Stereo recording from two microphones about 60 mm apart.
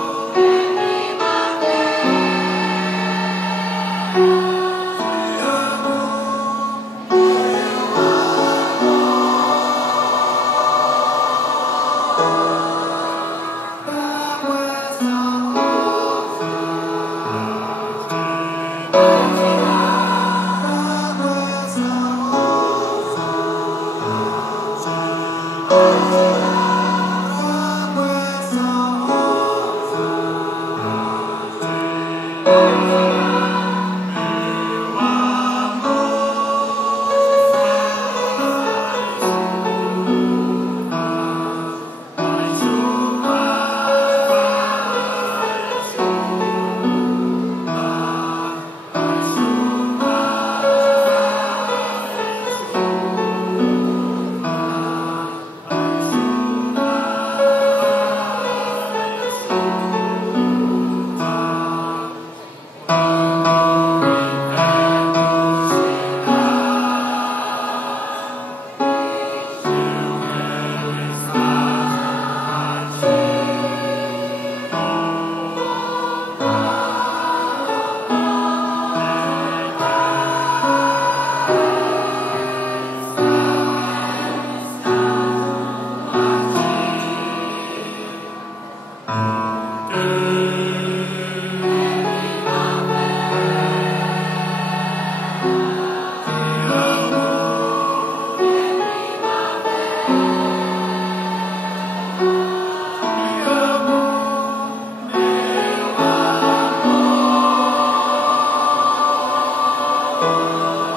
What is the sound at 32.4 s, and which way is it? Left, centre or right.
Music, left.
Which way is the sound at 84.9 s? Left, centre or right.
Left.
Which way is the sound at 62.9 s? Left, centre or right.
Left.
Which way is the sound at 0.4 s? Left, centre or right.
Left.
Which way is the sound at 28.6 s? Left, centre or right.
Left.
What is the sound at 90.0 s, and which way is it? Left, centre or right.
Music, left.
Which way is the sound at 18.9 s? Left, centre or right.
Left.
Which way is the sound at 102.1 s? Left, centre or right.
Left.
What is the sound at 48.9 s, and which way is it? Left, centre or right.
Music, left.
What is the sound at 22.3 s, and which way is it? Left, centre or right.
Music, left.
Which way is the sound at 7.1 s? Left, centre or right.
Left.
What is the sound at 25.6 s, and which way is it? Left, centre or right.
Music, left.